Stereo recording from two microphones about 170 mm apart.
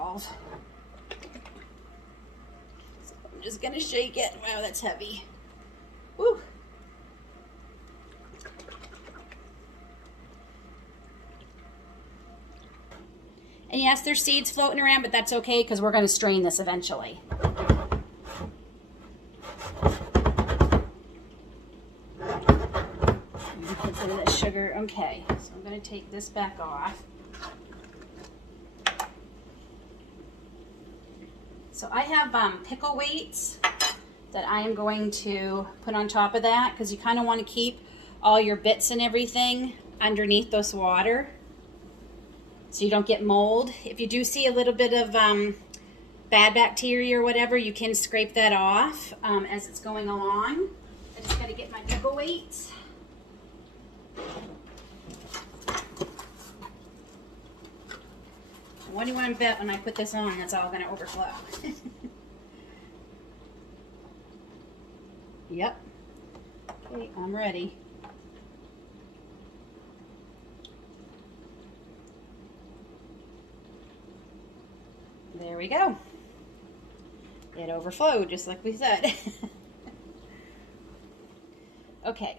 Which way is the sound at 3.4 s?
50° left (ahead or behind).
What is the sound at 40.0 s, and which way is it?
A woman's voice, 50° left (ahead or behind).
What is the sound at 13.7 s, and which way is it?
A woman's voice, 45° left (ahead or behind).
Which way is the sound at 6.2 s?
30° left (ahead or behind).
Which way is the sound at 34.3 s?
25° left (ahead or behind).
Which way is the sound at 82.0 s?
35° left (ahead or behind).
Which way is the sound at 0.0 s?
25° left (ahead or behind).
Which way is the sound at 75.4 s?
40° left (ahead or behind).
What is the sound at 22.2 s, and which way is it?
Rub, 15° right (ahead or behind).